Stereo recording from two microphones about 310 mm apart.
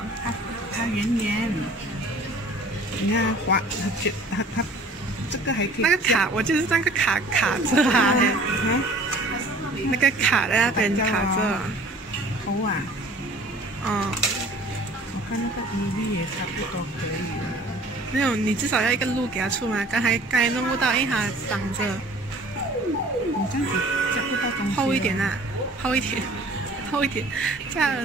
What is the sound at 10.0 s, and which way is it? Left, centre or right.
Speech, centre.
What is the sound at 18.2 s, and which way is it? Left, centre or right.
Speech, centre.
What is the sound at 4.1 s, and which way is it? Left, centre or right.
Speech, left.